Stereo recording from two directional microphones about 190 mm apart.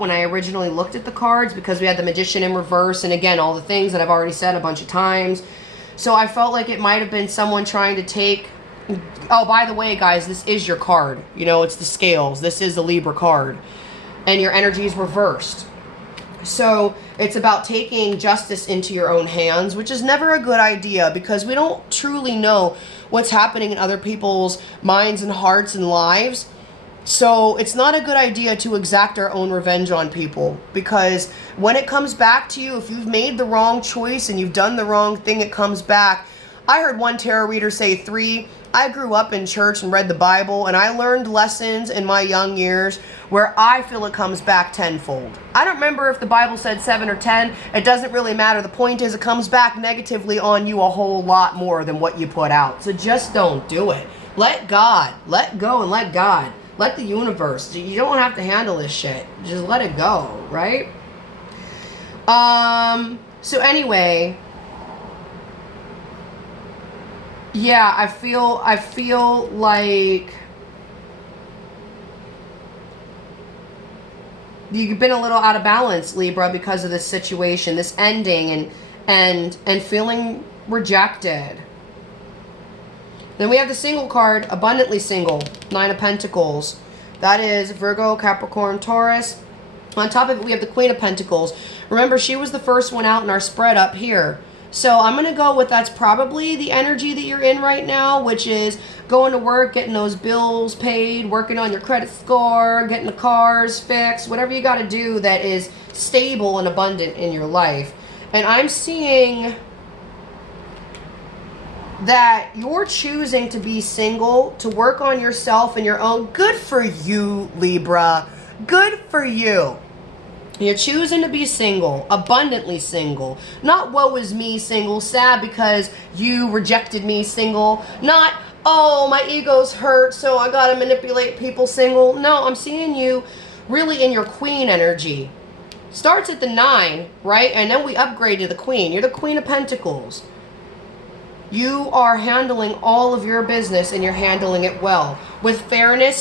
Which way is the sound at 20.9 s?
15° left (ahead or behind).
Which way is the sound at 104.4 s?
20° left (ahead or behind).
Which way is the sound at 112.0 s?
20° left (ahead or behind).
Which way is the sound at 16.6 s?
15° left (ahead or behind).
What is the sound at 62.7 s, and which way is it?
Speech, 20° left (ahead or behind).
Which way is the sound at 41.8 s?
20° left (ahead or behind).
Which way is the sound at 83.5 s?
25° left (ahead or behind).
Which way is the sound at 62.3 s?
20° left (ahead or behind).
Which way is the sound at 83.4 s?
25° left (ahead or behind).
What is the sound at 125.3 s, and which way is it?
Speech, 20° left (ahead or behind).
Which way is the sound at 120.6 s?
25° left (ahead or behind).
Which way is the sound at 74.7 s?
15° left (ahead or behind).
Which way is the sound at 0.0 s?
15° left (ahead or behind).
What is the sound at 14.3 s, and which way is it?
A woman's voice, 20° left (ahead or behind).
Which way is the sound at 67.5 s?
20° left (ahead or behind).